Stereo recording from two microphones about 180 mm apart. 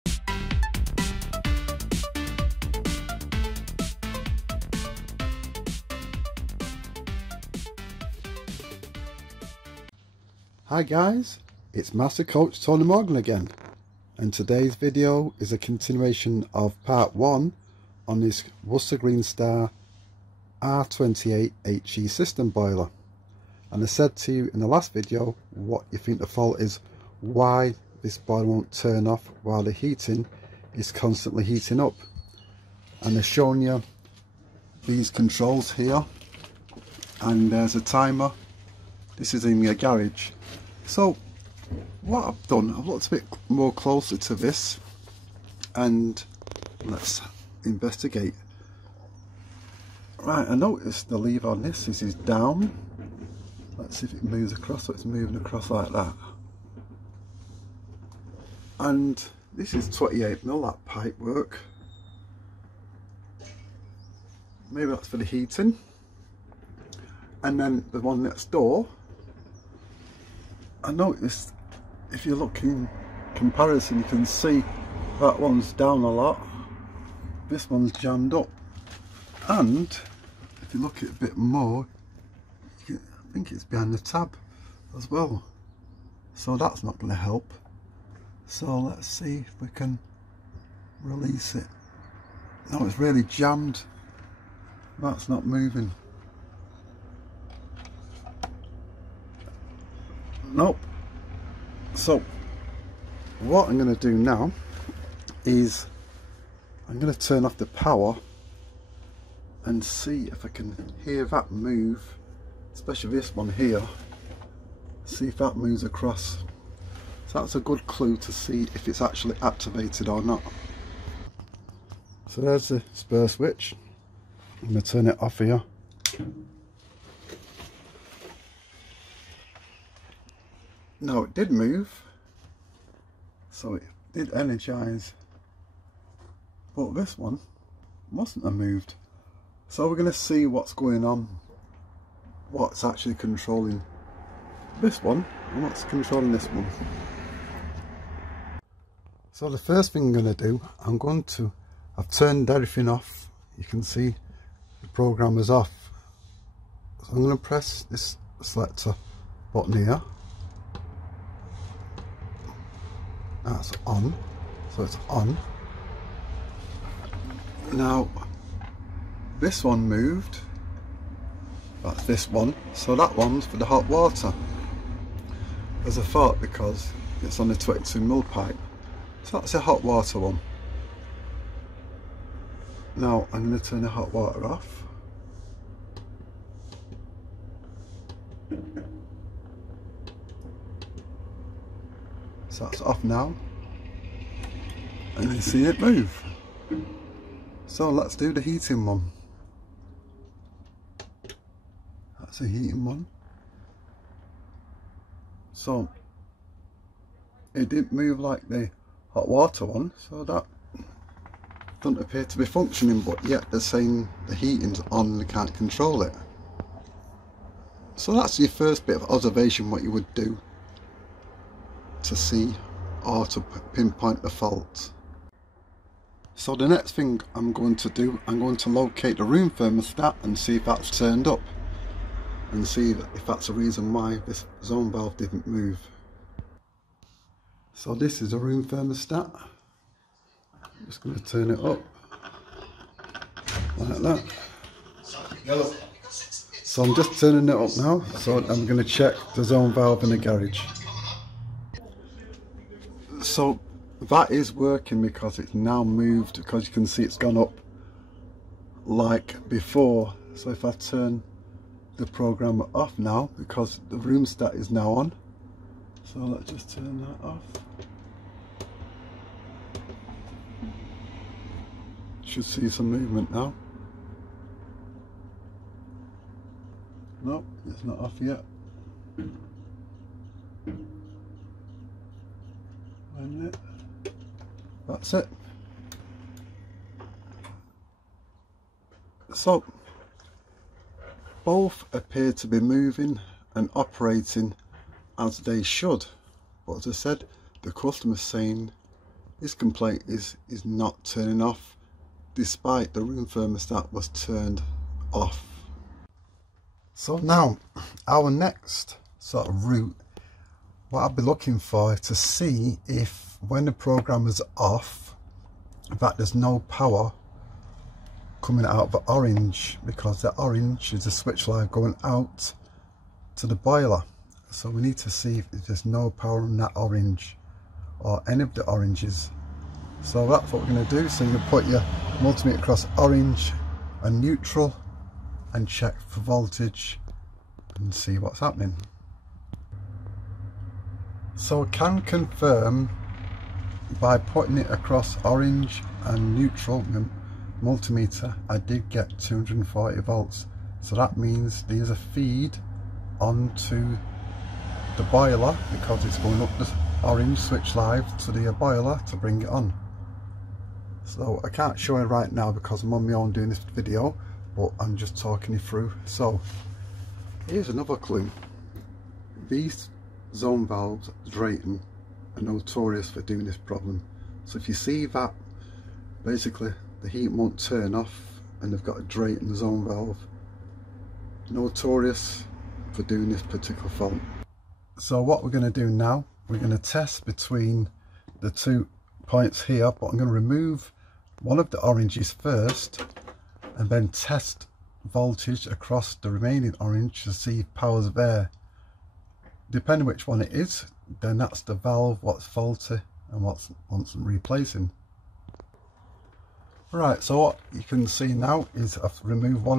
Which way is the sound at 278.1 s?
35° left (ahead or behind).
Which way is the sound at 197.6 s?
20° left (ahead or behind).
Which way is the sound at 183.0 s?
5° left (ahead or behind).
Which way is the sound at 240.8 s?
5° left (ahead or behind).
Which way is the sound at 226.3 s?
Centre (ahead or behind).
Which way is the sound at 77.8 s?
15° left (ahead or behind).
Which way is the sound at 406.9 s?
10° left (ahead or behind).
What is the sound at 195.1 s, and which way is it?
Speech, 15° left (ahead or behind).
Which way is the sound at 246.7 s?
Centre (ahead or behind).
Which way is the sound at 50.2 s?
10° left (ahead or behind).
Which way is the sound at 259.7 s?
15° left (ahead or behind).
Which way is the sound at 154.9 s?
25° left (ahead or behind).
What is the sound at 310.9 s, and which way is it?
Speech, 20° left (ahead or behind).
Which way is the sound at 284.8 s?
30° left (ahead or behind).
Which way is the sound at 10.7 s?
25° right (ahead or behind).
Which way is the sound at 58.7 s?
10° left (ahead or behind).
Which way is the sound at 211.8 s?
5° left (ahead or behind).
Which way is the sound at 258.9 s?
Centre (ahead or behind).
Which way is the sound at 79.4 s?
5° left (ahead or behind).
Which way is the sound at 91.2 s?
35° left (ahead or behind).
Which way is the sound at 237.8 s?
5° left (ahead or behind).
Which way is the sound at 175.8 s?
Centre (ahead or behind).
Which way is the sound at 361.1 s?
15° left (ahead or behind).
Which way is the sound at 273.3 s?
10° left (ahead or behind).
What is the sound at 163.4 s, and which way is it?
Speech, 20° left (ahead or behind).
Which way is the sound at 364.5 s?
10° left (ahead or behind).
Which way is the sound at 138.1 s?
25° left (ahead or behind).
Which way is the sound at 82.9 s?
5° right (ahead or behind).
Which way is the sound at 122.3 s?
10° left (ahead or behind).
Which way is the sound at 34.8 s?
25° right (ahead or behind).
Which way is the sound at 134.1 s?
25° left (ahead or behind).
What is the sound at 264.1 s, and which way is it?
Speech, 25° left (ahead or behind).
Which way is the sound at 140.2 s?
25° left (ahead or behind).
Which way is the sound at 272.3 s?
10° left (ahead or behind).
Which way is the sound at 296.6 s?
5° left (ahead or behind).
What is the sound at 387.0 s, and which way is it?
Speech, 10° left (ahead or behind).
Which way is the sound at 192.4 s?
20° left (ahead or behind).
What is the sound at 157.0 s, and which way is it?
Speech, 20° left (ahead or behind).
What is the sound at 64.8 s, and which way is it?
Speech, 5° left (ahead or behind).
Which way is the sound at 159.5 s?
20° left (ahead or behind).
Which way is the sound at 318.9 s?
15° left (ahead or behind).